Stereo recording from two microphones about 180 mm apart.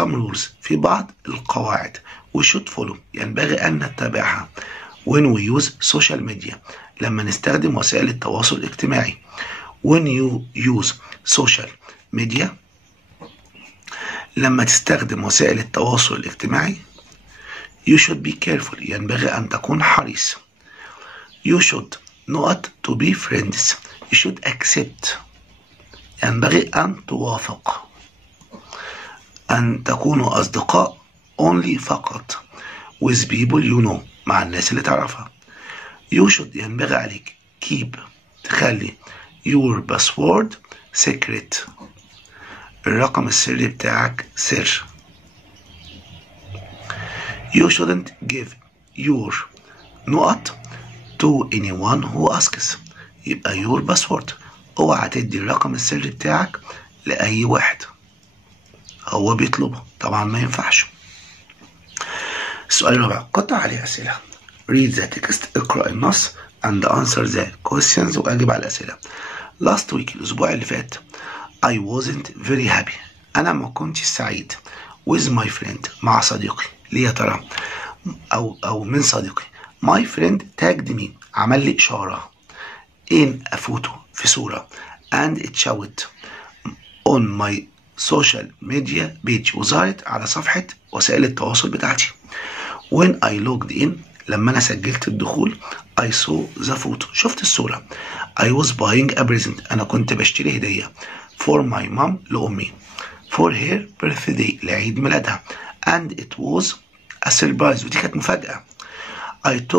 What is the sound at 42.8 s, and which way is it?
Speech, centre (ahead or behind).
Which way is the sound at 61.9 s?
Centre (ahead or behind).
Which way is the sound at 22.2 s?
5° right (ahead or behind).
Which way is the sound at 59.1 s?
5° right (ahead or behind).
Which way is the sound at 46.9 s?
5° right (ahead or behind).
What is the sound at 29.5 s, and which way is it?
Speech, centre (ahead or behind).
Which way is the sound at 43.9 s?
Centre (ahead or behind).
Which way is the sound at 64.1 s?
20° right (ahead or behind).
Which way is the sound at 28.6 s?
Centre (ahead or behind).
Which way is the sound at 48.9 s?
5° right (ahead or behind).